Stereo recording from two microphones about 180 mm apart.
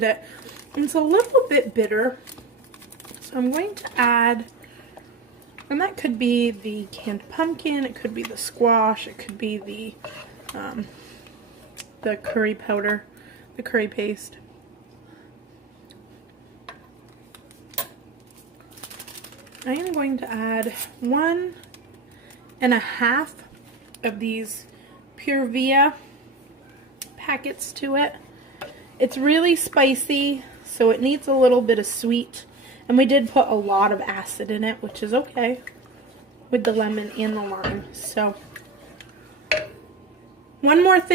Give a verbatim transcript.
it. It's a little bit bitter, so I'm going to add, and that could be the canned pumpkin, it could be the squash, it could be the um, the curry powder, the curry paste. I am going to add one and a half of these Pure Via packets to it. It's really spicy, so it needs a little bit of sweet, and we did put a lot of acid in it, which is okay with the lemon and the lime. So one more thing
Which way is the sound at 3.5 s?
60° right (ahead or behind).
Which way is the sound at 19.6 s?
60° right (ahead or behind).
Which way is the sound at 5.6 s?
55° right (ahead or behind).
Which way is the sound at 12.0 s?
60° right (ahead or behind).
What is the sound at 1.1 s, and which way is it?
Speech, 60° right (ahead or behind).